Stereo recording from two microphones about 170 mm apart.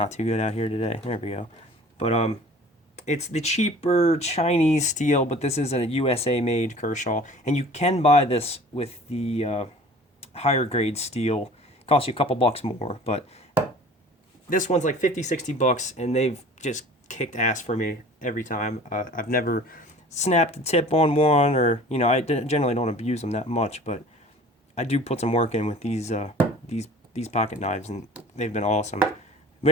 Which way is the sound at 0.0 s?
40° left (ahead or behind).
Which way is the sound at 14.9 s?
45° left (ahead or behind).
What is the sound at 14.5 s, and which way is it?
Speech, 45° left (ahead or behind).